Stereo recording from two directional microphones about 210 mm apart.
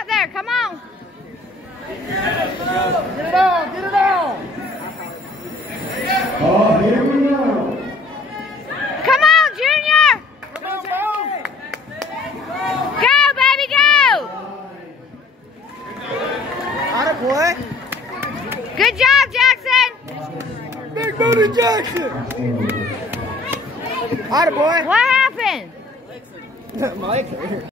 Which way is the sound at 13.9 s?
5° left (ahead or behind).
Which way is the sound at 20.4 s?
15° right (ahead or behind).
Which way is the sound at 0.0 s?
Centre (ahead or behind).